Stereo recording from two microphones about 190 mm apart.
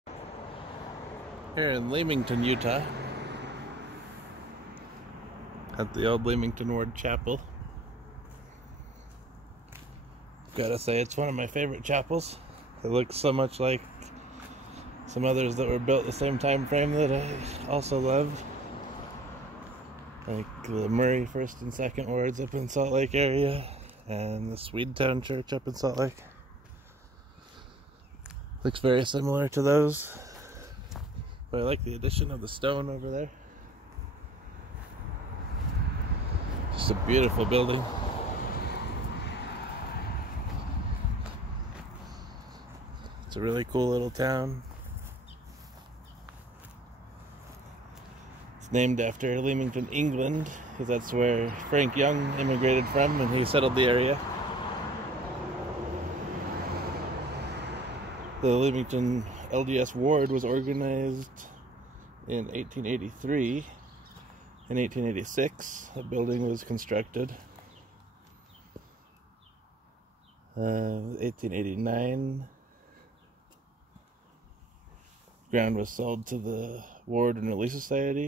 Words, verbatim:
Here in Leamington, Utah, at the old Leamington Ward Chapel. Gotta say, it's one of my favorite chapels. It looks so much like some others that were built the same time frame that I also love, like the Murray First and Second Wards up in Salt Lake area, and the Swedetown Church up in Salt Lake. Looks very similar to those. But I like the addition of the stone over there. Just a beautiful building. It's a really cool little town. It's named after Leamington, England, because that's where Frank Young immigrated from and he settled the area. The Leamington L D S Ward was organized in eighteen eighty-three. In eighteen eighty-six, a building was constructed. Uh, eighteen eighty-nine, ground was sold to the Ward and Relief Society.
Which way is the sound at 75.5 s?
45° right (ahead or behind).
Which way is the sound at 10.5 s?
30° right (ahead or behind).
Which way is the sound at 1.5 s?
25° right (ahead or behind).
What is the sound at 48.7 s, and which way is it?
Speech, 40° right (ahead or behind).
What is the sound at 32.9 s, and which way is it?
Speech, 40° right (ahead or behind).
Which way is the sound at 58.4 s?
35° right (ahead or behind).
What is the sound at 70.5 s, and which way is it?
Speech, 45° right (ahead or behind).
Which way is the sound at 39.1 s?
65° left (ahead or behind).